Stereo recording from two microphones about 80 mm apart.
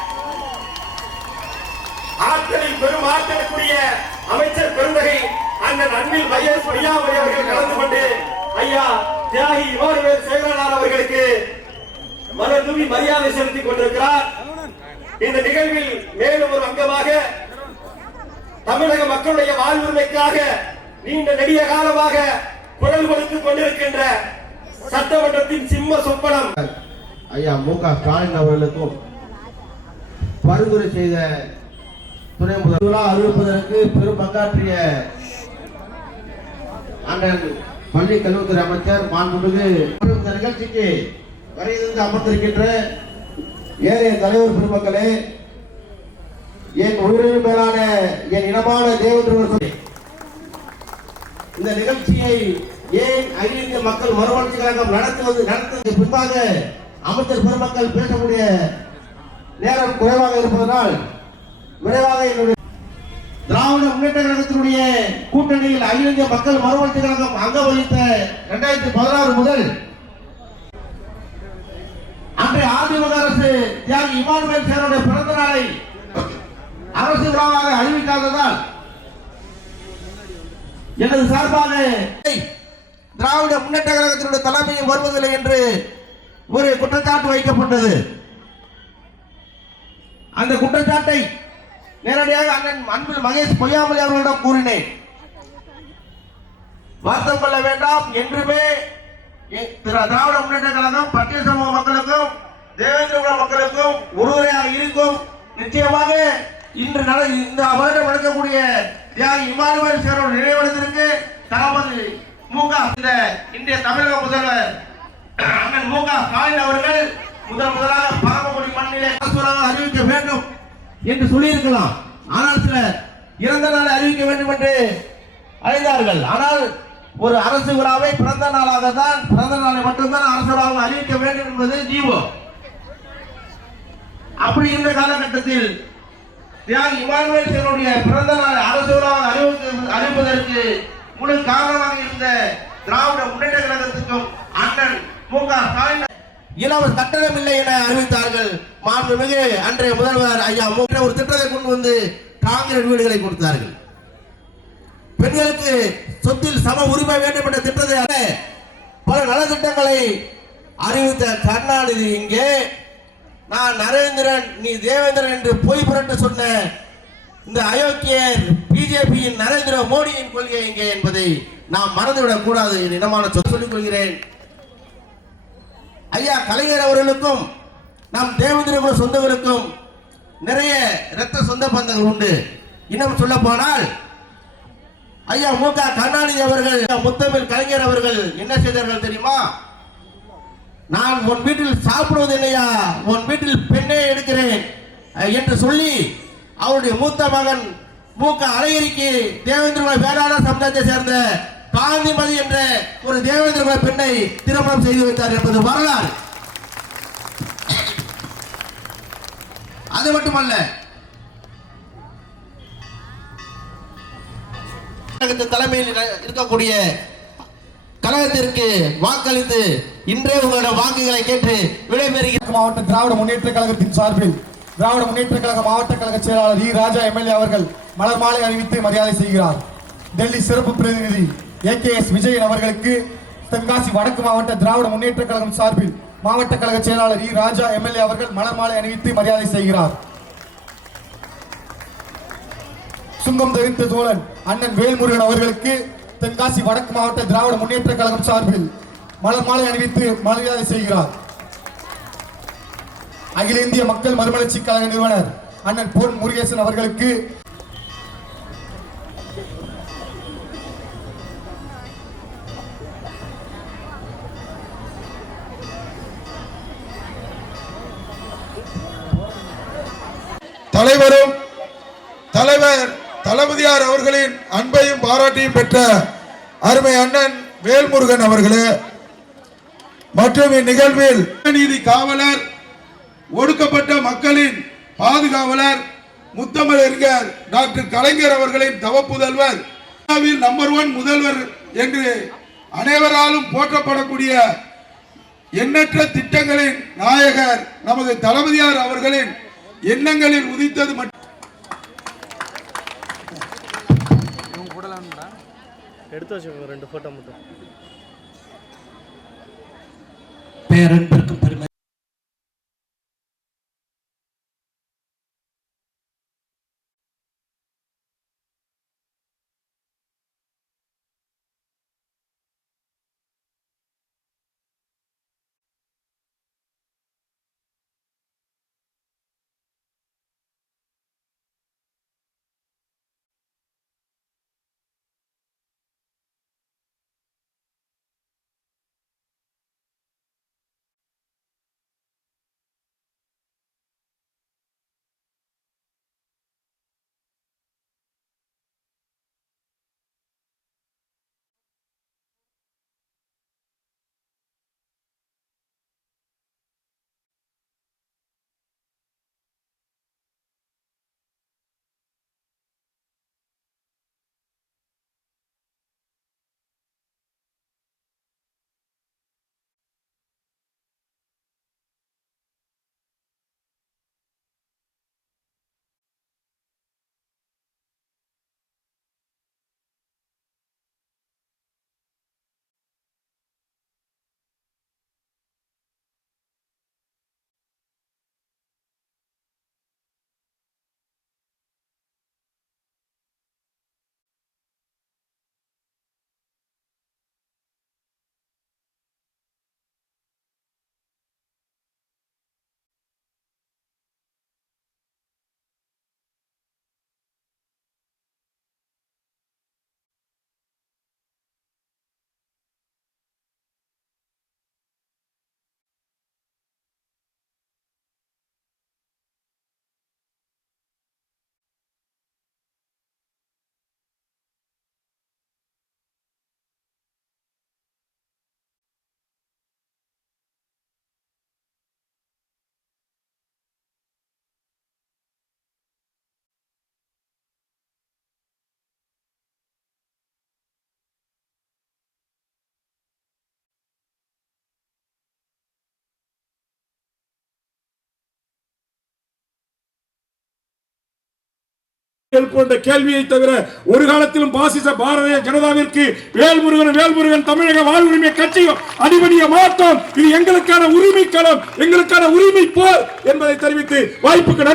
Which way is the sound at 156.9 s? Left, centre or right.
Left.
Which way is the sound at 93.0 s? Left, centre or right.
Left.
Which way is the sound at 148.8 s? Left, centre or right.
Left.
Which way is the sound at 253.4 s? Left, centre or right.
Right.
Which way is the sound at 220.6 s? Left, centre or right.
Right.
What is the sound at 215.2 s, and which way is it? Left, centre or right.
A man's voice, right.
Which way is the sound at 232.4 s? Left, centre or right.
Right.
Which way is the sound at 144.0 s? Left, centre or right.
Right.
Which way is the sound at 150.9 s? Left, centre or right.
Left.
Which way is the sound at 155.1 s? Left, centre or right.
Left.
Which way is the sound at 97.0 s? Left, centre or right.
Left.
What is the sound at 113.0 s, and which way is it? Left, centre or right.
A man's voice, centre.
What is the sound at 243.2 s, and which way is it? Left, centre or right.
A man's voice, right.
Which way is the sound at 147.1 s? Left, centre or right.
Right.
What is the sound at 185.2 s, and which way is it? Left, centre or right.
A man's voice, left.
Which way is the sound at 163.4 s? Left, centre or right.
Left.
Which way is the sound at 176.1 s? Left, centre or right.
Left.